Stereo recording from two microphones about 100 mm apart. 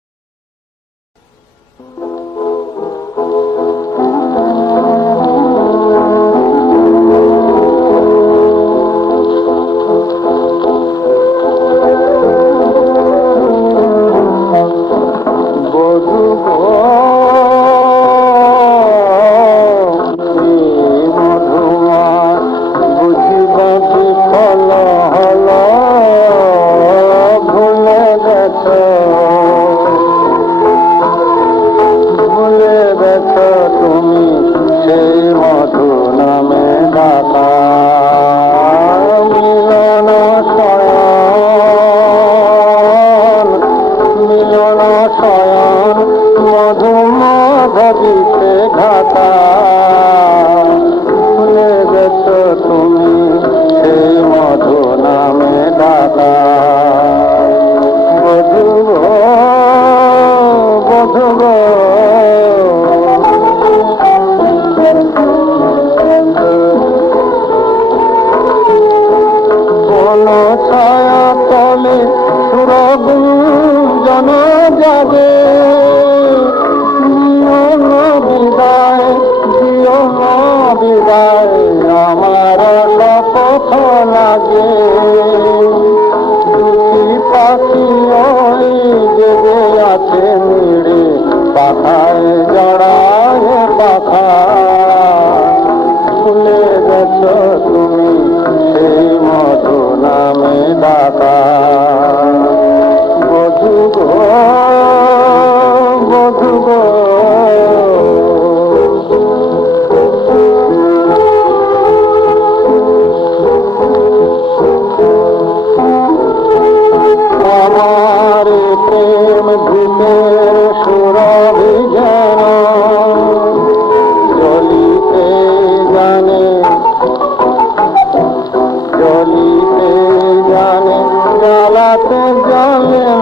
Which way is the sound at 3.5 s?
35° left (ahead or behind).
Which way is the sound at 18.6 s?
50° left (ahead or behind).